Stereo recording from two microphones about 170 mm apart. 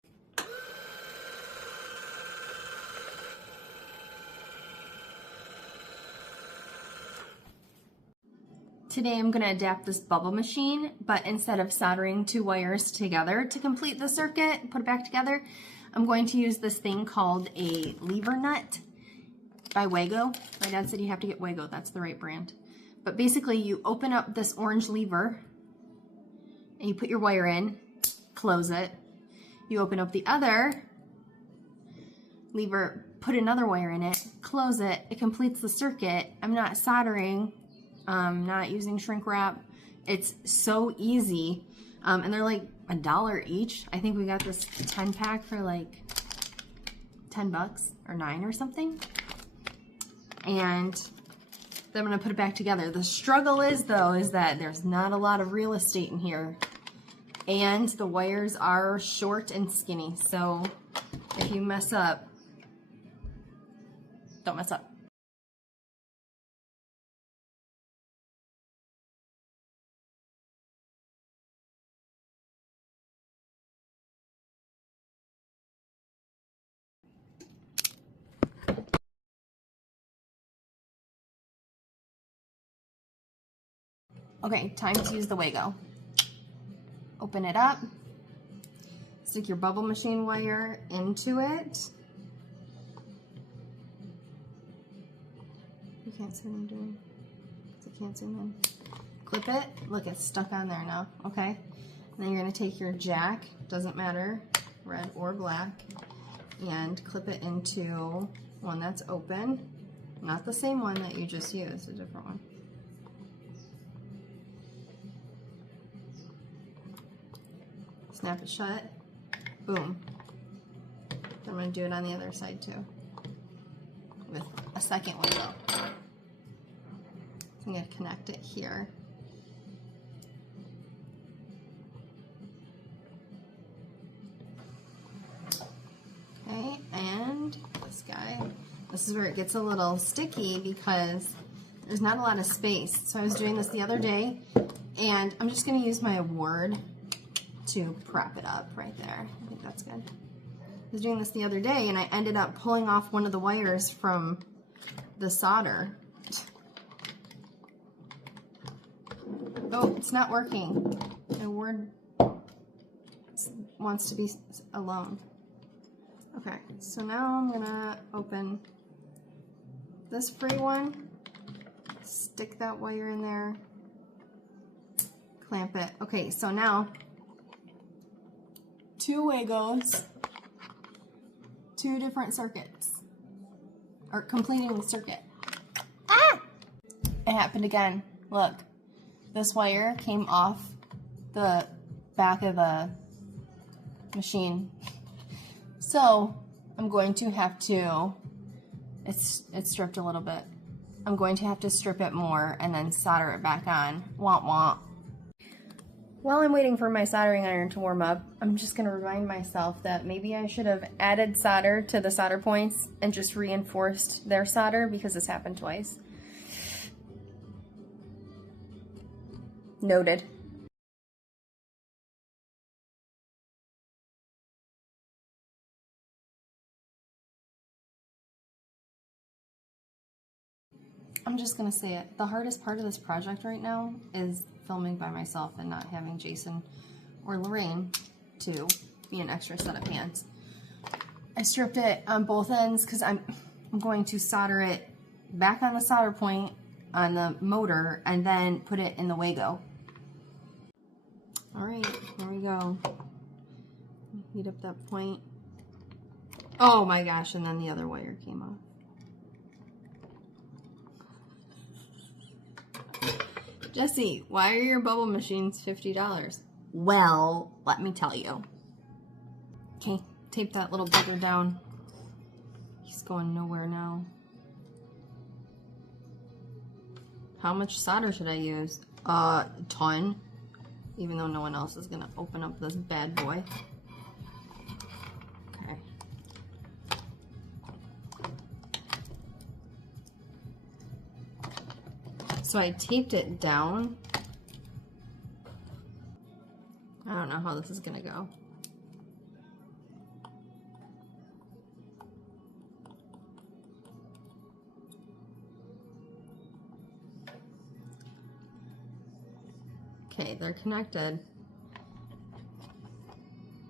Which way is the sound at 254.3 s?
25° right (ahead or behind).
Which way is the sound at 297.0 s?
30° right (ahead or behind).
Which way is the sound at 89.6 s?
20° right (ahead or behind).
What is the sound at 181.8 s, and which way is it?
A woman's voice, 20° right (ahead or behind).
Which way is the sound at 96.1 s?
20° right (ahead or behind).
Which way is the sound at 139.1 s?
25° right (ahead or behind).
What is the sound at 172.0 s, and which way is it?
Speech, 20° right (ahead or behind).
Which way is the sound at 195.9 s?
25° right (ahead or behind).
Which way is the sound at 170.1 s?
20° right (ahead or behind).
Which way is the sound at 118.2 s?
20° right (ahead or behind).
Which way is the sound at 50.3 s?
Centre (ahead or behind).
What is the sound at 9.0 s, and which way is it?
A woman's voice, 5° right (ahead or behind).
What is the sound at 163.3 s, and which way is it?
A woman's voice, 20° right (ahead or behind).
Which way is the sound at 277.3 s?
30° right (ahead or behind).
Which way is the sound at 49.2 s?
5° left (ahead or behind).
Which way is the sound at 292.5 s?
30° right (ahead or behind).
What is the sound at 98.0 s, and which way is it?
Speech, 15° right (ahead or behind).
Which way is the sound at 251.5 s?
30° right (ahead or behind).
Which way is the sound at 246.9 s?
20° right (ahead or behind).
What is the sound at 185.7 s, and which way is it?
Chewing, 20° right (ahead or behind).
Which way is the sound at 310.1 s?
25° right (ahead or behind).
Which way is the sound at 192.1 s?
20° right (ahead or behind).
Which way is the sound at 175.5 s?
20° right (ahead or behind).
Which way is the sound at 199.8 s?
20° right (ahead or behind).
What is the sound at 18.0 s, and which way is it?
A woman's voice, 5° right (ahead or behind).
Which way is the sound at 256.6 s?
30° right (ahead or behind).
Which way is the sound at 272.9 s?
30° right (ahead or behind).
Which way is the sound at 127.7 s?
25° right (ahead or behind).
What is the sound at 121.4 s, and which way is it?
A woman's voice, 25° right (ahead or behind).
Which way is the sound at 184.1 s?
25° right (ahead or behind).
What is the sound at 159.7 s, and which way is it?
Speech, 20° right (ahead or behind).